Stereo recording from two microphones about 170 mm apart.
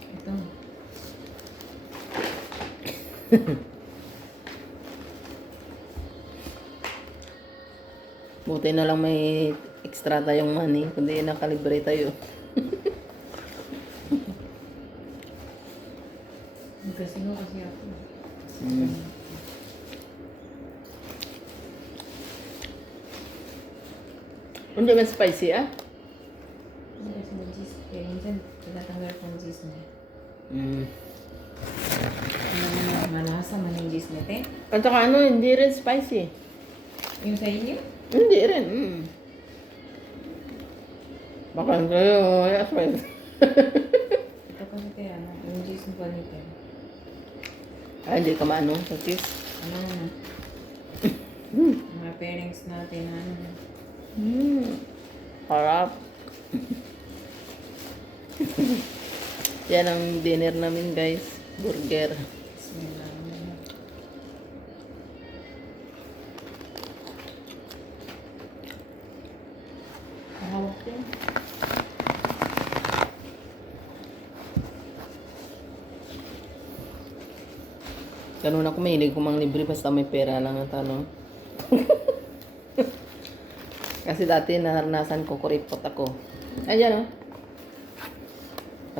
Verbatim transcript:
Ito. Buti na lang may extra tayong money, kundi nakalibre tayo. Kasi no, kasi ako. Hmm. Hindi man spicy ah? Hindi kasi may cheese. Kaya minsan, tagatanggal kong cheese niya. Hmm. Ano malasa man yung cheese niya, te? At saka ano, hindi rin spicy. Yung sa inyo? Hindi rin. Mm. Baka kayo, yes, friend. Ito kasi kaya, ano, yung cheese ng panito. Ah, hindi ka maano sa cheese? Ano na? Hmm. Mga pairings natin, ano na. Hmm. Harap. Yan ang dinner namin, guys. Burger. Bismillah. Hawak din. Ganun ako, mahilig kumang libre basta may pera lang at ano. Kasi dati naranasan ko, kuripot ako. Ayan o. Oh.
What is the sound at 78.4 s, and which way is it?
Speech, 10° left (ahead or behind).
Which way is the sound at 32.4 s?
85° left.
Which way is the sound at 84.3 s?
10° left (ahead or behind).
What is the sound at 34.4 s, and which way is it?
A woman's voice, 10° left (ahead or behind).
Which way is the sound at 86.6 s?
10° left (ahead or behind).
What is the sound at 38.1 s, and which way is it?
A woman's voice, 10° left (ahead or behind).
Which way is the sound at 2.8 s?
10° left (ahead or behind).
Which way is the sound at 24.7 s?
10° left (ahead or behind).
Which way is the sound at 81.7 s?
15° left (ahead or behind).